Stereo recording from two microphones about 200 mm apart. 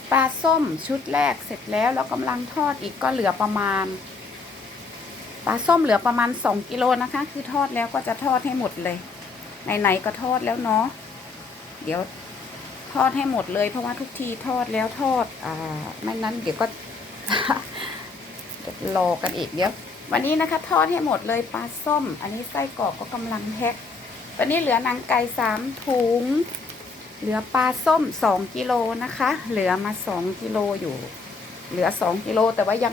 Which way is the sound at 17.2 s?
25° right (ahead or behind).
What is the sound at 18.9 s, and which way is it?
Speech, 5° right (ahead or behind).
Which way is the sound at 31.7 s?
Centre (ahead or behind).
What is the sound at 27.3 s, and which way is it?
Speech, 5° right (ahead or behind).